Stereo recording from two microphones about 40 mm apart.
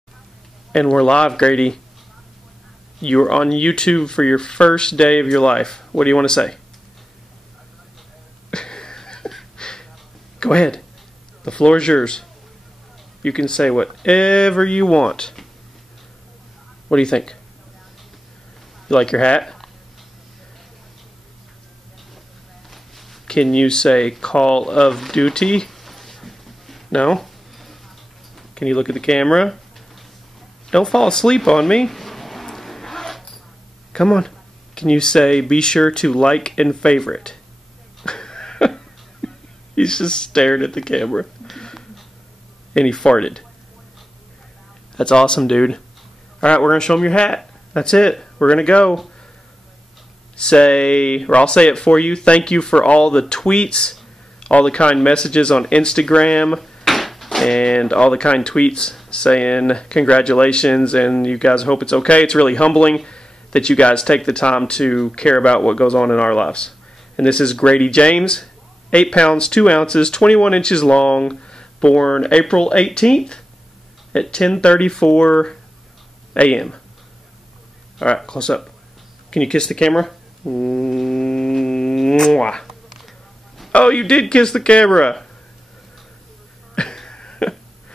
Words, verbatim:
And we're live, Grady. You're on YouTube for your first day of your life. What do you want to say? Go ahead. The floor is yours. You can say whatever you want. What do you think? You like your hat? Can you say Call of Duty? No? Can you look at the camera? Don't fall asleep on me. Come on. Can you say be sure to like and favorite? He's just staring at the camera. And he farted. That's awesome, dude. Alright, we're going to show him your hat. That's it. We're going to go. Say, or I'll say it for you. Thank you for all the tweets, all the kind messages on Instagram, and all the kind tweets saying congratulations and you guys hope it's okay. It's really humbling that you guys take the time to care about what goes on in our lives. And this is Grady James, eight pounds, two ounces, twenty-one inches long, born April eighteenth at ten thirty-four a m Alright, close up. Can you kiss the camera? Mwah. Oh, you did kiss the camera.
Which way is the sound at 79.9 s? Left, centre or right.
Centre.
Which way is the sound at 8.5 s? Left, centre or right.
Centre.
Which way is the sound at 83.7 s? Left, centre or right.
Left.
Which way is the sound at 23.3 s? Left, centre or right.
Centre.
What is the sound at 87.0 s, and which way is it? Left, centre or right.
Cough, left.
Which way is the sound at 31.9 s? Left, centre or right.
Centre.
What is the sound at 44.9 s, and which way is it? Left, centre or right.
Speech, left.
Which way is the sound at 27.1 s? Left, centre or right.
Centre.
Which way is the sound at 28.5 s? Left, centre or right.
Centre.